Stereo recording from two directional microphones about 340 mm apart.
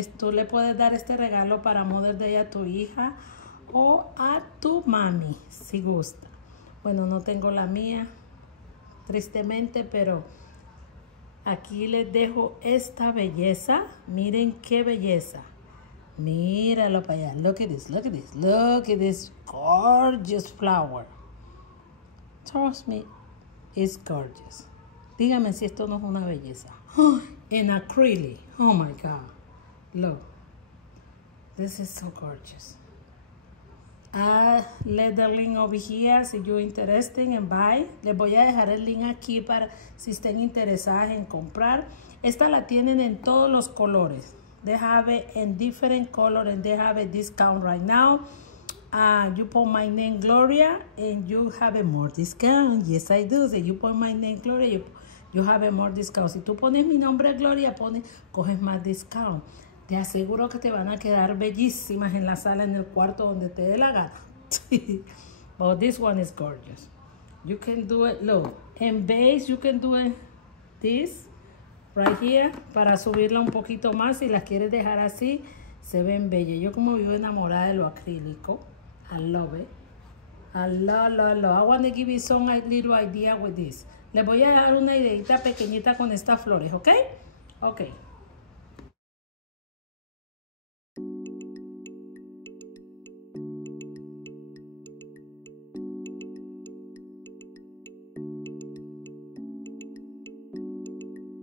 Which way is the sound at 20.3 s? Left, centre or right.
Left.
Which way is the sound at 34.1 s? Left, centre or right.
Left.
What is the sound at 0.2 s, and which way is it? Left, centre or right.
A woman's voice, left.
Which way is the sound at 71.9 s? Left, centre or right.
Left.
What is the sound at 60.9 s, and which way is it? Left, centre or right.
A woman's voice, left.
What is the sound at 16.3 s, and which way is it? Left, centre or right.
A woman's voice, left.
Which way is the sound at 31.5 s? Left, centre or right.
Left.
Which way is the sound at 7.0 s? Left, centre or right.
Left.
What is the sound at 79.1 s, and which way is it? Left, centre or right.
A woman's voice, left.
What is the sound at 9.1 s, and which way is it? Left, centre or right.
A woman's voice, left.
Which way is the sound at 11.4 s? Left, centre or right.
Left.